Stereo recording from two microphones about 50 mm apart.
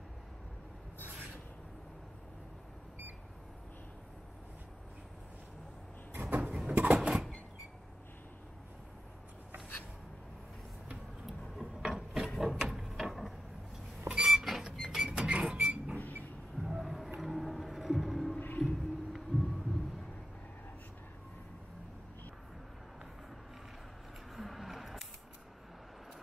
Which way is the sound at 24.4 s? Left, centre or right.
Centre.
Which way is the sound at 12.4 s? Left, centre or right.
Centre.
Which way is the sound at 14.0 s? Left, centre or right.
Centre.